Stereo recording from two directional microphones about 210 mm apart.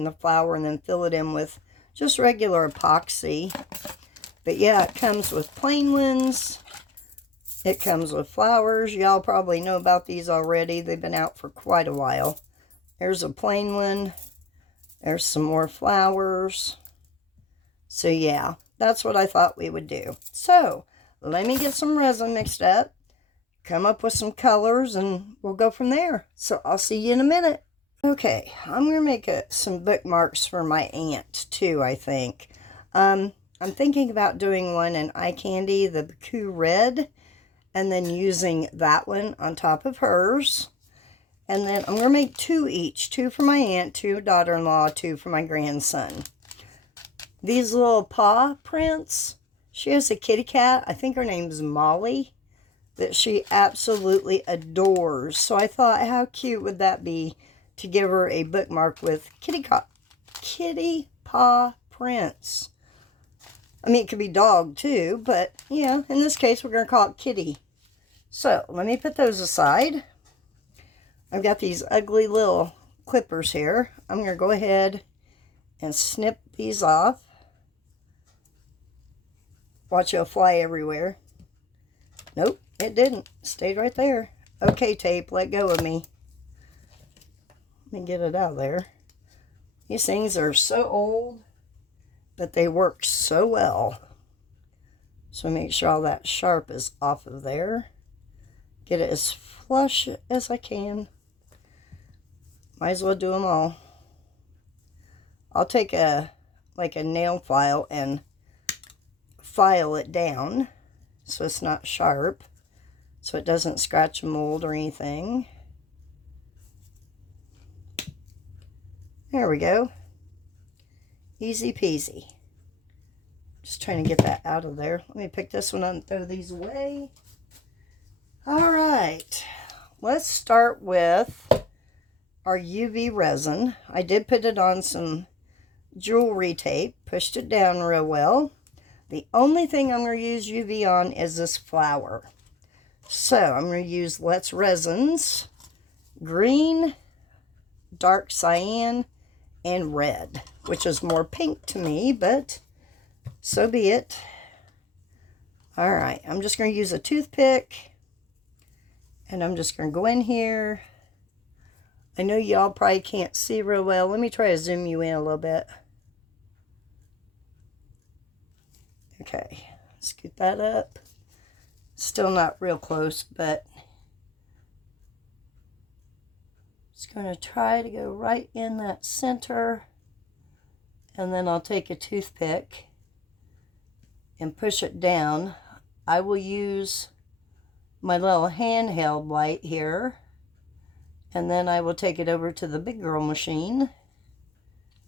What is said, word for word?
the flower and then fill it in with just regular epoxy. But yeah, it comes with plain ones. It comes with flowers. Y'all probably know about these already. They've been out for quite a while. There's a plain one. There's some more flowers. So yeah, that's what I thought we would do. So let me get some resin mixed up, come up with some colors, and we'll go from there. So I'll see you in a minute. Okay, I'm going to make a, some bookmarks for my aunt too, I think. Um, I'm thinking about doing one in Eye Candy, the Baku Red, and then using that one on top of hers. And then I'm going to make two each, two for my aunt, two daughter-in-law, two for my grandson. These little paw prints, she has a kitty cat, I think her name's Molly, that she absolutely adores. So I thought, how cute would that be to give her a bookmark with kitty, kitty paw prints. I mean, it could be dog too, but yeah, in this case, we're going to call it kitty. So let me put those aside. I've got these ugly little clippers here. I'm going to go ahead and snip these off. Watch it fly everywhere. Nope, it didn't. Stayed right there. Okay, tape, let go of me. Let me get it out of there. These things are so old, but they work so well. So make sure all that sharp is off of there. Get it as flush as I can. Might as well do them all. I'll take a like a nail file and file it down so it's not sharp, so it doesn't scratch and mold or anything. There we go. Easy peasy. Just trying to get that out of there. Let me pick this one up and throw these away. All right, let's start with our U V resin. I did put it on some jewelry tape, pushed it down real well. The only thing I'm going to use U V on is this flower. So I'm going to use Let's Resins, green, dark cyan, and red, which is more pink to me, but so be it. All right, I'm just going to use a toothpick, and I'm just going to go in here. I know y'all probably can't see real well. Let me try to zoom you in a little bit. Okay, scoot that up. Still not real close, but just going to try to go right in that center, and then I'll take a toothpick and push it down. I will use my little handheld light here, and then I will take it over to the big girl machine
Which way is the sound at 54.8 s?
10° left (ahead or behind).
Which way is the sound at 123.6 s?
35° left (ahead or behind).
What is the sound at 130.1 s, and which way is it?
Speech, 10° left (ahead or behind).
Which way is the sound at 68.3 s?
5° left (ahead or behind).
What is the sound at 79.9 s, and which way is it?
Speech, 30° left (ahead or behind).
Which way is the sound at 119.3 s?
35° left (ahead or behind).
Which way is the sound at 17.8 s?
30° left (ahead or behind).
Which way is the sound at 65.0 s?
30° left (ahead or behind).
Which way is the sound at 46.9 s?
15° left (ahead or behind).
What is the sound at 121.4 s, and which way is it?
Speech, 35° left (ahead or behind).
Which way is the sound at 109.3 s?
30° left (ahead or behind).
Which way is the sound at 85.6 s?
15° left (ahead or behind).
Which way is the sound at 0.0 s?
30° left (ahead or behind).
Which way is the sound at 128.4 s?
30° left (ahead or behind).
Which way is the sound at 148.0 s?
25° left (ahead or behind).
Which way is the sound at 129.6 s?
20° left (ahead or behind).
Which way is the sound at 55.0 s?
30° left (ahead or behind).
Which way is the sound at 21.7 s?
30° left (ahead or behind).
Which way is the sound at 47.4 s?
30° left (ahead or behind).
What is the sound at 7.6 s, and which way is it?
Speech, 30° left (ahead or behind).